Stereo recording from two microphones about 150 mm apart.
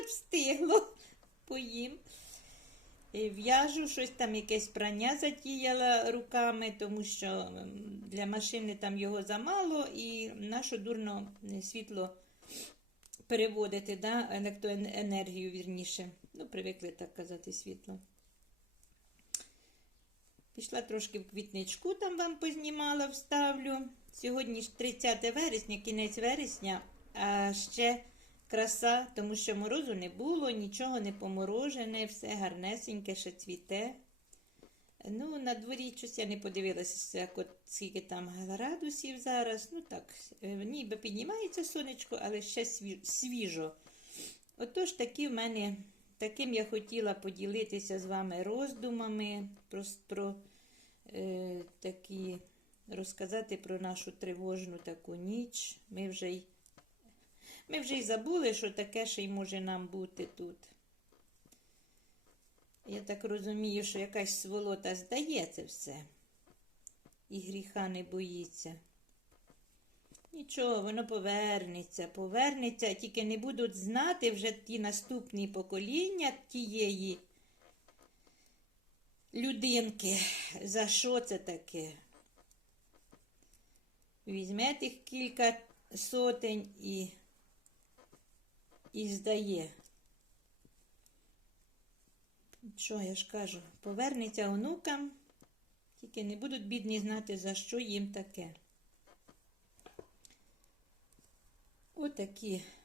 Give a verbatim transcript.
встигло, поїм. В'яжу, щось там якесь прання затіяла руками, тому що для машини там його замало і нащо дурно світло переводити, да? Електроенергію, вірніше. Ну, привикли так казати, світло. Пішла трошки в квітничку, там вам познімала, вставлю. Сьогодні ж тридцяте вересня, кінець вересня, а ще краса, тому що морозу не було, нічого не поморожене, все гарнесеньке, ще цвіте. Ну, на дворі щось я не подивилася, як от скільки там градусів зараз. Ну так, ніби піднімається сонечко, але ще свіжо. Отож, такі в мене, таким я хотіла поділитися з вами роздумами, про, про е, такі, розказати про нашу тривожну таку ніч. Ми вже й Ми вже й забули, що таке ще й може нам бути тут. Я так розумію, що якась сволота здає це все. І гріха не боїться. Нічого, воно повернеться, повернеться, тільки не будуть знати вже ті наступні покоління тієї людинки, за що це таке. Візьме тих кілька сотень і І здає. Що я ж кажу, повернеться онукам, тільки не будуть бідні знати, за що їм таке. Отакі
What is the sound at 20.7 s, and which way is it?
Speech, 65° right (ahead or behind).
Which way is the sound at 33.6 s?
60° right (ahead or behind).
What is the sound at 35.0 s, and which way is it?
Speech, 60° right (ahead or behind).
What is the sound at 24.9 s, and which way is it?
Speech, 60° right (ahead or behind).